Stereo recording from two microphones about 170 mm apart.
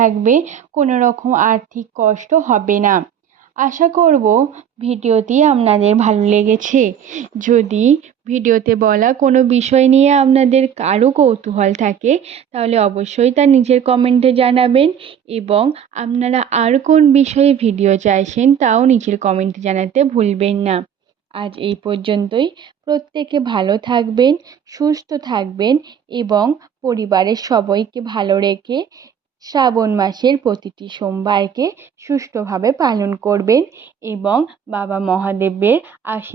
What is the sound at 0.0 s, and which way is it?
A woman's voice, 45° right (ahead or behind).